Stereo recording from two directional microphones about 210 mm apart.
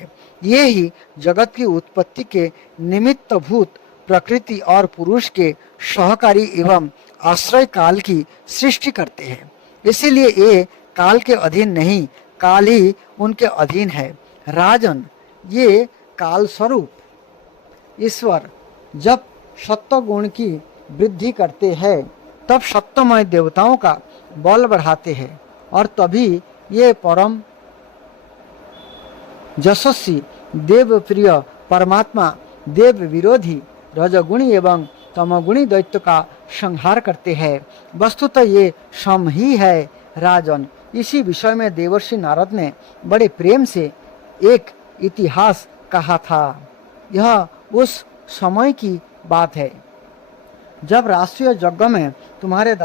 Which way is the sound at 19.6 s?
30° left (ahead or behind).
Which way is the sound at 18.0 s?
40° left (ahead or behind).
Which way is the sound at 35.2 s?
45° left (ahead or behind).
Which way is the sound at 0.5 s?
45° left (ahead or behind).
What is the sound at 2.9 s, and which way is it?
Speech, 50° left (ahead or behind).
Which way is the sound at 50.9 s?
30° left (ahead or behind).